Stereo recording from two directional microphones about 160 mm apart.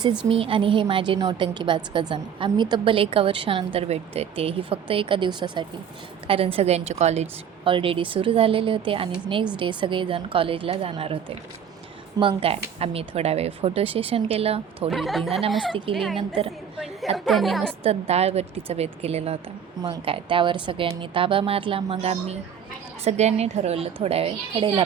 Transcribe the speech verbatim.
This is me आणि हे माझे नौटंकीबाज कझन. आम्ही तब्बल एका वर्षानंतर भेटतो आहे, तेही फक्त एका दिवसासाठी, कारण सगळ्यांचे कॉलेज ऑलरेडी सुरू झालेले होते आणि नेक्स्ट डे सगळेजण कॉलेजला जाणार होते. मग काय, आम्ही थोडा वेळ फोटो सेशन केलं, थोडी धिंगाणा मस्ती केली. नंतर आत्याने मस्त डाळबट्टीचा बेत केलेला होता. मग काय, त्यावर सगळ्यांनी ताबा मारला. मग आम्ही सगळ्यांनी ठरवलं थोड्या वेळ हडेला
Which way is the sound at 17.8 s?
40° right (ahead or behind).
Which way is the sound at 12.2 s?
20° right (ahead or behind).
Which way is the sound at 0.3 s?
35° right (ahead or behind).